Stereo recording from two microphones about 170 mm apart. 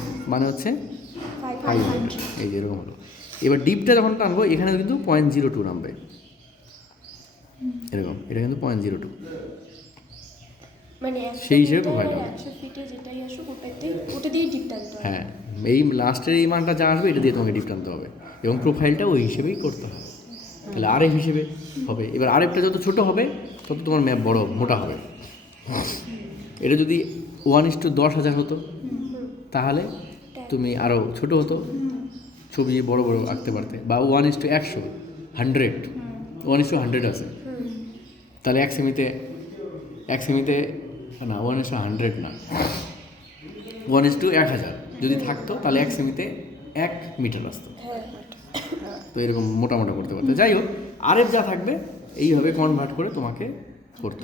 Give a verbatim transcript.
মানে হচ্ছে five hundred, এই যে এরকম হলো। এবার ডিপটা যখন টানবো এখানে কিন্তু পয়েন্ট জিরো টু নামবে, এরকম, এটা কিন্তু পয়েন্ট জিরো টু, মানে সেই হিসেবে প্রোফাইল হবে। হ্যাঁ, এই লাস্টের এই মানটা যা আসবে এটা দিয়ে তোমাকে ডিপ টানতে হবে এবং প্রোফাইলটা ওই হিসেবেই করতে হবে, তাহলে আর এফ হিসেবে হবে। এবার আর এফটা যত ছোটো হবে তত তোমার ম্যাপ বড় মোটা হবে। এটা যদি ওয়ান ইস টু দশ হাজার হতো তাহলে তুমি আরও ছোটো হতো, ছবি বড় বড় আঁকতে পারতে, বা ওয়ান ইস টু একশো hundred one is to hundred আছে, তাহলে এক সেমিতে এক সেমিতে না ওয়ান ইস টু হান্ড্রেড না ওয়ান ইস টু এক হাজার যদি থাকতো তাহলে এক সেমিতে এক মিটার আসতো, তো এরকম মোটা মোটা করতে পারতো। যাই হোক, আরেফ যা থাকবে এইভাবে কনভার্ট করে তোমাকে করতে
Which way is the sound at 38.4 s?
60° left (ahead or behind).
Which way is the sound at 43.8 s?
60° left (ahead or behind).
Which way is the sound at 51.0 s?
45° left (ahead or behind).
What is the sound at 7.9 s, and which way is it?
A man's voice, 60° left (ahead or behind).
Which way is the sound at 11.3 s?
55° left (ahead or behind).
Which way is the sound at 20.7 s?
50° left (ahead or behind).